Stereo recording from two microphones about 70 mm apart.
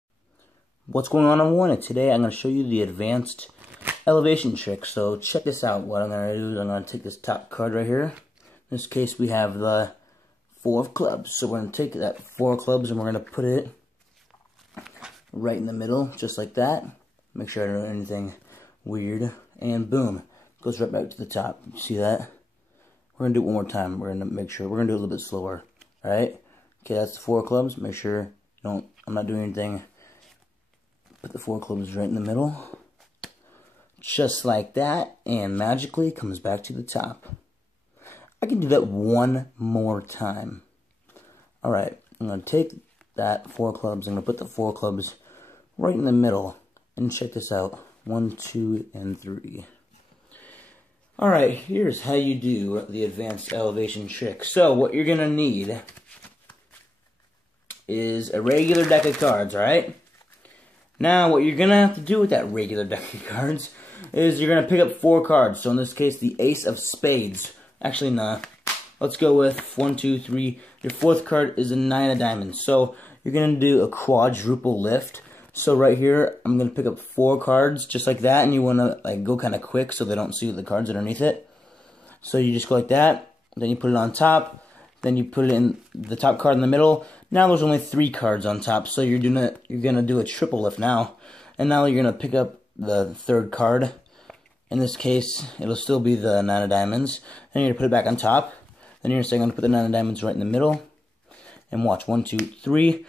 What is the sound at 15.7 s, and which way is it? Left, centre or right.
Speech, left.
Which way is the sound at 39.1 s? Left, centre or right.
Left.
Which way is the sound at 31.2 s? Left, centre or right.
Left.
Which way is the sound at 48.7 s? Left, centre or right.
Left.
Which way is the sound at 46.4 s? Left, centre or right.
Left.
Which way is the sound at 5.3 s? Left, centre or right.
Left.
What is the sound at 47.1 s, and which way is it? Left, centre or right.
Speech, left.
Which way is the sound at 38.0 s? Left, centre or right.
Left.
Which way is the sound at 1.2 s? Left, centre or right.
Centre.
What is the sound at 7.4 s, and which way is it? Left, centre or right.
Speech, left.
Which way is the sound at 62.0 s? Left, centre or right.
Centre.